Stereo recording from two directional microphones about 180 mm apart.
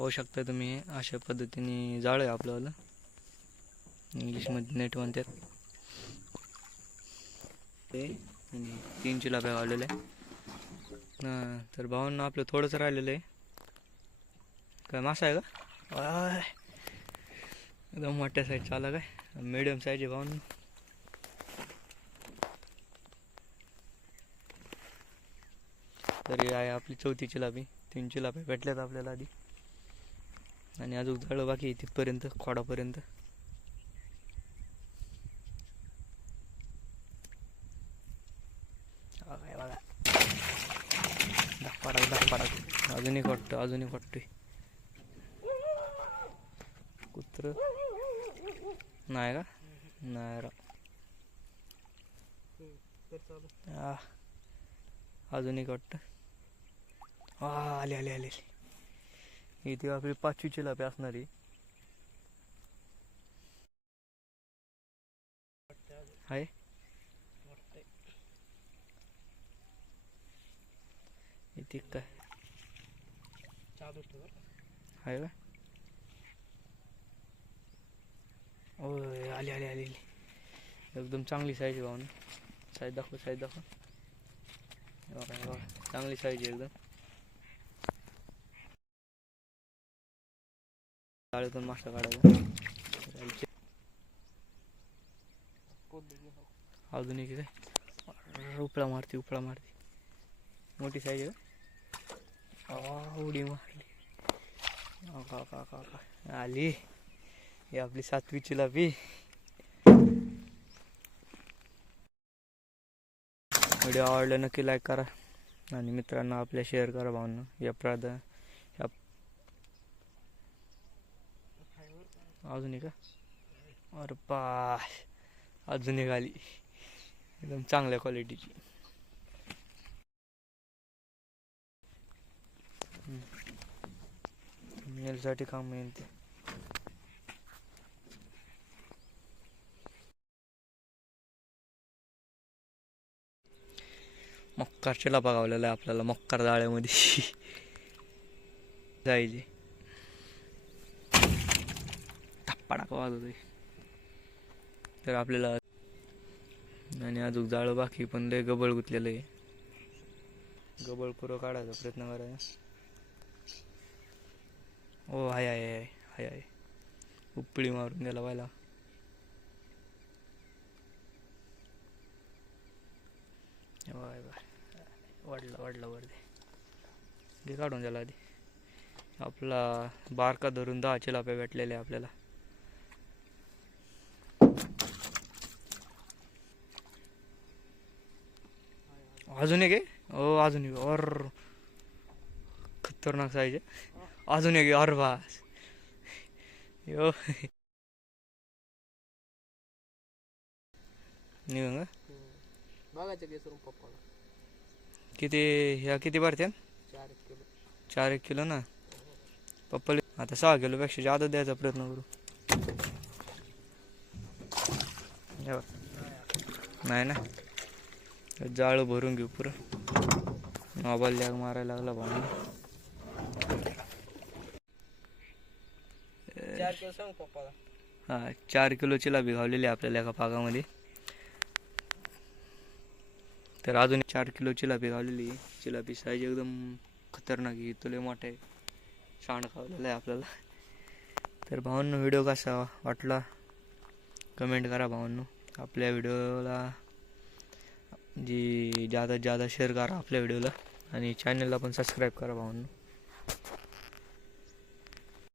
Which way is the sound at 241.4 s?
5° right (ahead or behind).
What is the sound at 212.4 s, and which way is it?
Door, 25° right (ahead or behind).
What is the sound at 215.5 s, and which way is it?
A man's voice, 5° left (ahead or behind).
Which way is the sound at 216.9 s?
15° right (ahead or behind).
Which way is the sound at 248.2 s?
20° left (ahead or behind).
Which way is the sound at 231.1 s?
5° right (ahead or behind).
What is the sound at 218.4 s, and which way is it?
A man's voice, 5° right (ahead or behind).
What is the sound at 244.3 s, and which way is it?
Speech, centre (ahead or behind).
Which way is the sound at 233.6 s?
Centre (ahead or behind).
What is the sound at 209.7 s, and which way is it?
Speech, 5° right (ahead or behind).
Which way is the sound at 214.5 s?
20° right (ahead or behind).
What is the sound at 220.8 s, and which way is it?
A man's voice, centre (ahead or behind).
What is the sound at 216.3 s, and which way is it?
Rowboat, 35° right (ahead or behind).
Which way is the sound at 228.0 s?
5° right (ahead or behind).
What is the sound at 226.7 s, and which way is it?
Oink, centre (ahead or behind).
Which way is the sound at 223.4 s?
55° left (ahead or behind).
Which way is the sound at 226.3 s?
5° left (ahead or behind).